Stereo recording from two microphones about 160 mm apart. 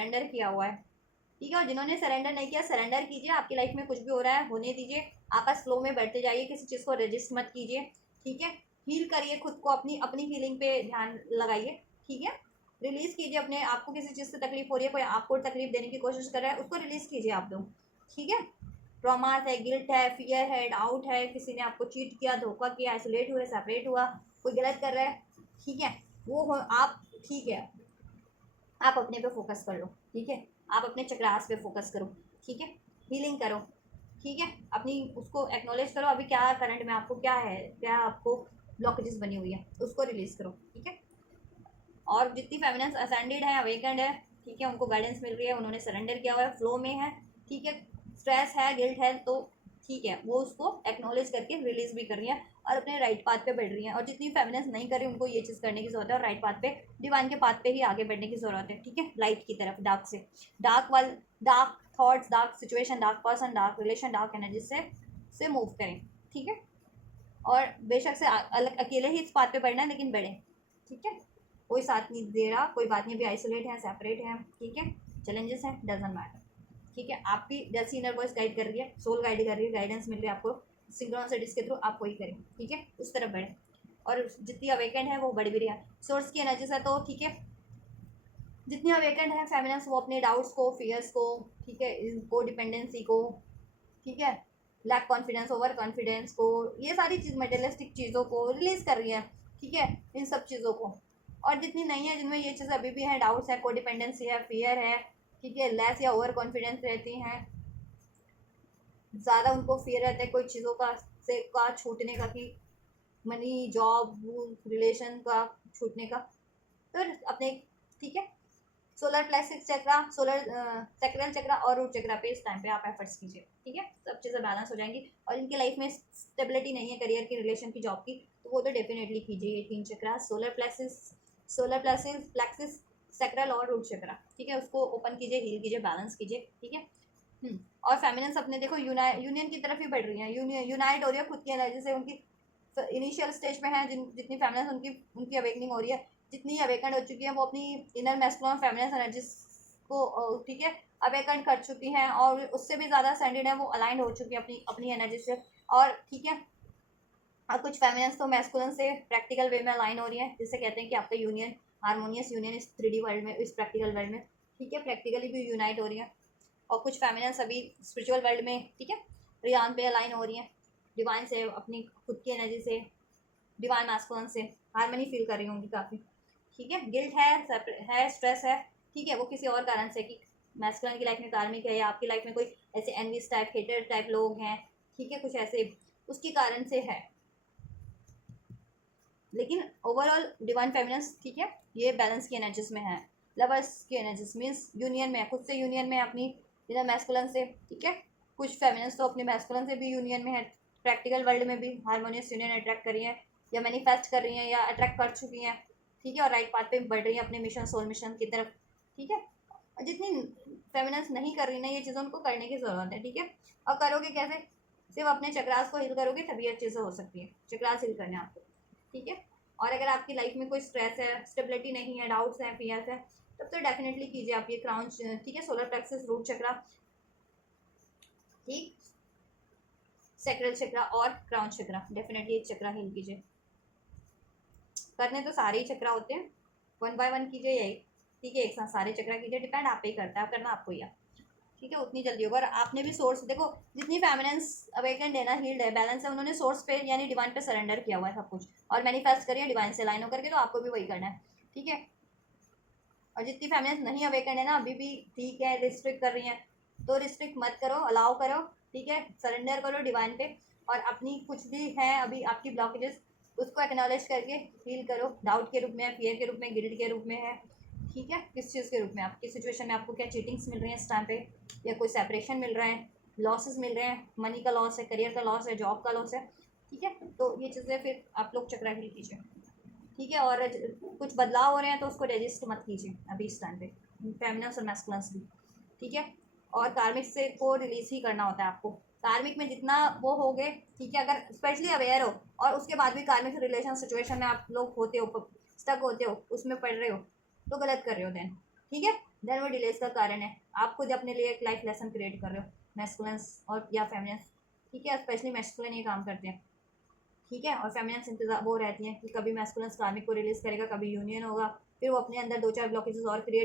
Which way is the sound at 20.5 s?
25° right (ahead or behind).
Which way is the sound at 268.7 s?
25° right (ahead or behind).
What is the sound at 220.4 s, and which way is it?
A woman's voice, 25° right (ahead or behind).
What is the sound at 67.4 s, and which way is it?
A woman's voice, 30° right (ahead or behind).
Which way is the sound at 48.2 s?
30° right (ahead or behind).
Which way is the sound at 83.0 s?
40° right (ahead or behind).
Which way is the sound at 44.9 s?
35° right (ahead or behind).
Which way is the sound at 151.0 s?
25° right (ahead or behind).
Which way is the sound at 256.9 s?
25° right (ahead or behind).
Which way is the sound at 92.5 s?
25° right (ahead or behind).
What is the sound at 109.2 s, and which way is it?
A woman's voice, 20° right (ahead or behind).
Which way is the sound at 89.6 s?
25° right (ahead or behind).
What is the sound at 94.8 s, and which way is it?
A woman's voice, 20° right (ahead or behind).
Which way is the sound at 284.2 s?
25° right (ahead or behind).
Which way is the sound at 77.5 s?
30° right (ahead or behind).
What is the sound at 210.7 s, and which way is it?
A woman's voice, 25° right (ahead or behind).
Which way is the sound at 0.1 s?
35° right (ahead or behind).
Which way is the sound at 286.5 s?
25° right (ahead or behind).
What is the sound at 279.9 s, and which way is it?
A woman's voice, 25° right (ahead or behind).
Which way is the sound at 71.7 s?
20° right (ahead or behind).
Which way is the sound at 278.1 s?
40° right (ahead or behind).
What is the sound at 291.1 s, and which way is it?
A woman's voice, 20° right (ahead or behind).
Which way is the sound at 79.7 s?
20° right (ahead or behind).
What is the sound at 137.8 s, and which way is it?
A woman's voice, 35° right (ahead or behind).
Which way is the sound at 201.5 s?
25° right (ahead or behind).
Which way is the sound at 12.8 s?
25° right (ahead or behind).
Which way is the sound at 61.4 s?
30° right (ahead or behind).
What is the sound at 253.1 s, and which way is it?
A woman's voice, 25° right (ahead or behind).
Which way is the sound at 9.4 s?
30° right (ahead or behind).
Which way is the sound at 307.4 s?
20° right (ahead or behind).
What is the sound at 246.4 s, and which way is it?
A woman's voice, 30° right (ahead or behind).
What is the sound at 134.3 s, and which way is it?
A woman's voice, 40° right (ahead or behind).